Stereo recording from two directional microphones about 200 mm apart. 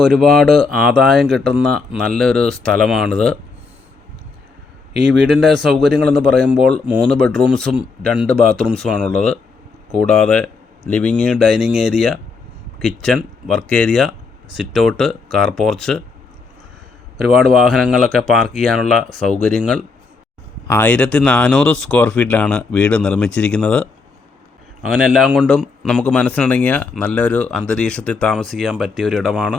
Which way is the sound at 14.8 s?
Centre (ahead or behind).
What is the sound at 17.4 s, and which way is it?
Speech, centre (ahead or behind).